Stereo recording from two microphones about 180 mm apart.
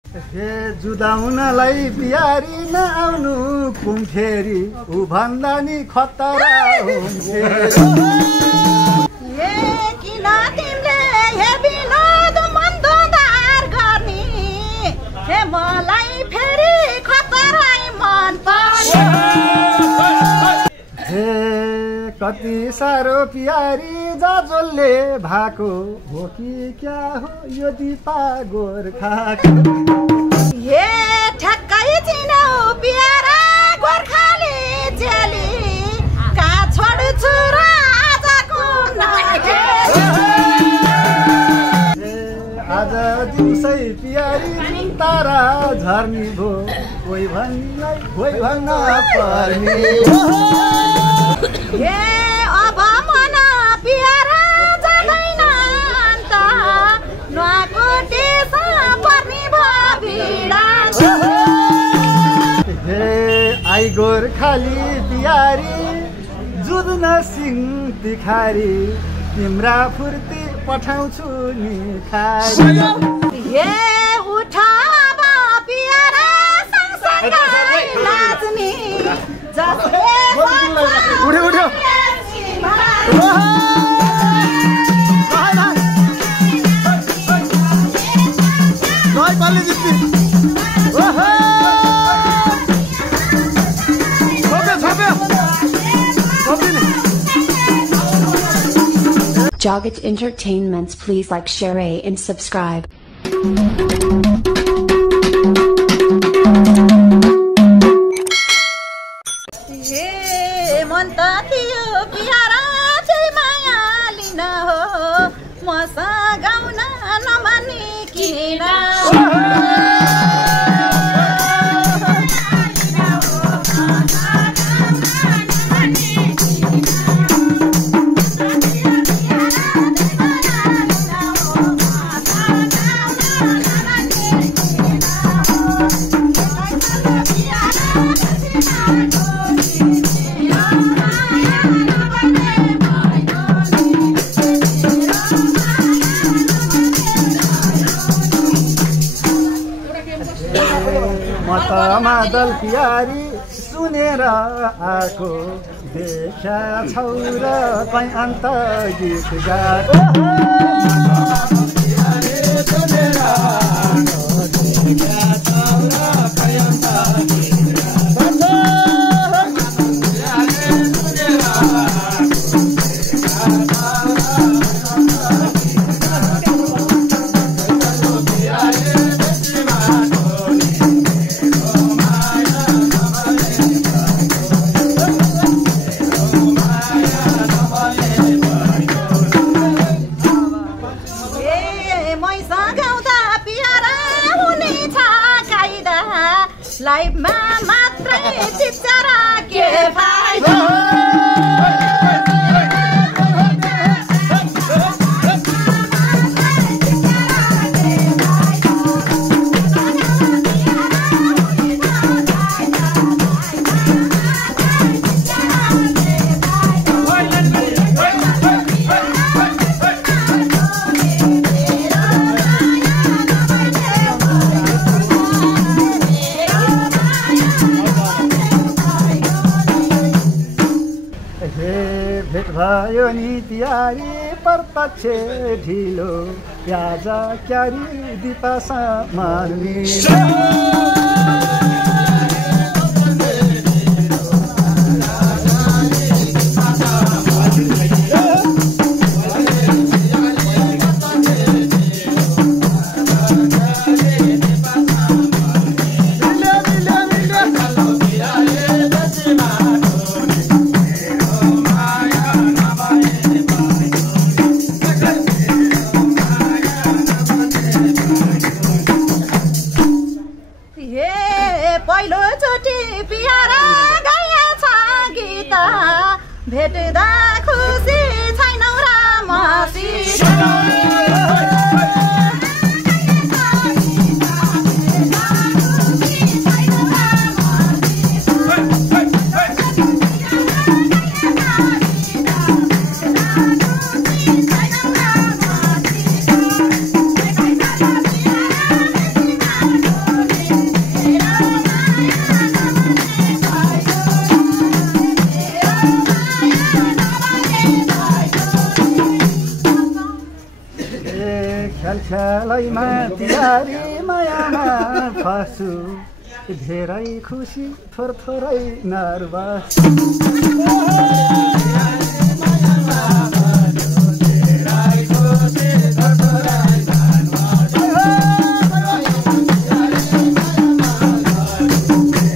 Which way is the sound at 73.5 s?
5° right (ahead or behind).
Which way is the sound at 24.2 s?
10° right (ahead or behind).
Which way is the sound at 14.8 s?
Centre (ahead or behind).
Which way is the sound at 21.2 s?
10° right (ahead or behind).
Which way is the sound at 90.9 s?
20° right (ahead or behind).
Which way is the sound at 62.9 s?
10° right (ahead or behind).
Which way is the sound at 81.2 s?
20° right (ahead or behind).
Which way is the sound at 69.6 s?
5° right (ahead or behind).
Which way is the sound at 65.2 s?
5° right (ahead or behind).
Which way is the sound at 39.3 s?
10° right (ahead or behind).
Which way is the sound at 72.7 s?
30° right (ahead or behind).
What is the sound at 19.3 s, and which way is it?
Music, 45° left (ahead or behind).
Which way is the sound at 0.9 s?
10° right (ahead or behind).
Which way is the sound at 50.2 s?
30° right (ahead or behind).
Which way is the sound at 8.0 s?
50° right (ahead or behind).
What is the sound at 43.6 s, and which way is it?
Music, 15° right (ahead or behind).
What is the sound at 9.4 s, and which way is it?
Children playing, 5° left (ahead or behind).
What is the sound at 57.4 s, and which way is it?
Child singing, 5° right (ahead or behind).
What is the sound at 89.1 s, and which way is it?
Music, 25° right (ahead or behind).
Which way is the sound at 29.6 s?
25° left (ahead or behind).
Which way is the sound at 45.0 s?
10° right (ahead or behind).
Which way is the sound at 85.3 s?
25° right (ahead or behind).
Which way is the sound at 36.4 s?
5° right (ahead or behind).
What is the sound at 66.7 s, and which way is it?
Speech, 10° right (ahead or behind).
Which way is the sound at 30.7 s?
5° right (ahead or behind).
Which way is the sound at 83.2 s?
25° right (ahead or behind).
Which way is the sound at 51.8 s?
5° right (ahead or behind).